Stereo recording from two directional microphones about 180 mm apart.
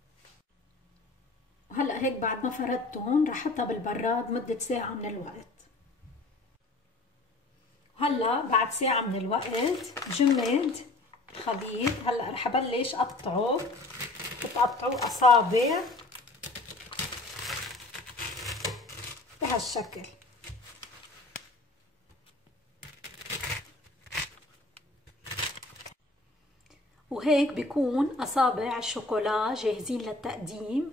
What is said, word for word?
هلا هيك بعد ما فردتهم رح احطها بالبراد مدة ساعة من الوقت. هلا بعد ساعة من الوقت جمد الخليط. هلا رح ابلش اقطعه، بتقطعوه اصابع بهالشكل. وهيك بيكون اصابع الشوكولا جاهزين للتقديم.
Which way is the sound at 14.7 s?
Centre (ahead or behind).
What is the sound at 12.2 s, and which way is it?
A woman's voice, 30° left (ahead or behind).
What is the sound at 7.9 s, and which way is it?
Speech, 35° left (ahead or behind).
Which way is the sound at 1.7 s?
45° left (ahead or behind).